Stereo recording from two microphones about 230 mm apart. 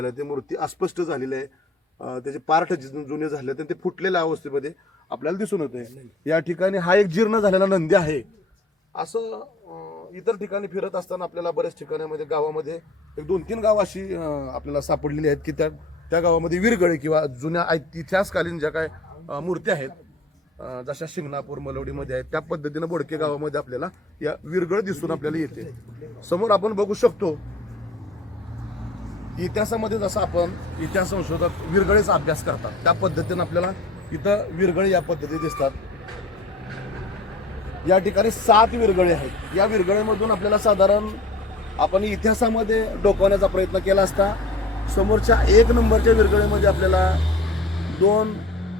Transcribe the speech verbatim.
ती मूर्ती अस्पष्ट झालेली आहे, त्याचे पार्ट जुने झाले तर ते फुटलेल्या अवस्थेमध्ये आपल्याला दिसून येते. या ठिकाणी हा एक जीर्ण झालेला नंदी आहे. असं इतर ठिकाणी फिरत असताना आपल्याला बऱ्याच ठिकाणामध्ये गावामध्ये एक दोन तीन गाव अशी आपल्याला सापडलेली आहेत की त्या त्या गावामध्ये वीरगळे किंवा जुन्या इतिहासकालीन ज्या काय मूर्ती आहेत जशा शिंगणापूर मलवडीमध्ये आहेत त्या पद्धतीनं बोडके गावामध्ये आपल्याला या वीरगळ दिसून आपल्याला येते. समोर आपण बघू शकतो इतिहासामध्ये जसं आपण इतिहास संशोधक वीरगळेचा अभ्यास करतात त्या पद्धतीनं आपल्याला इथं वीरगळे या पद्धती दिसतात. या ठिकाणी सात वीरगळे आहेत. या वीरगळेमधून आपल्याला साधारण आपण इतिहासामध्ये डोकवण्याचा प्रयत्न केला असता समोरच्या एक नंबरच्या वीरगळेमध्ये आपल्याला दोन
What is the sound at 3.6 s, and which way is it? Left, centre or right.
A man's voice, centre.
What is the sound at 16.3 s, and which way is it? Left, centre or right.
Speech, left.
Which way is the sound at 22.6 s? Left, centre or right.
Centre.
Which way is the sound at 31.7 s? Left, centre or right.
Left.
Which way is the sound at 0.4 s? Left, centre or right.
Centre.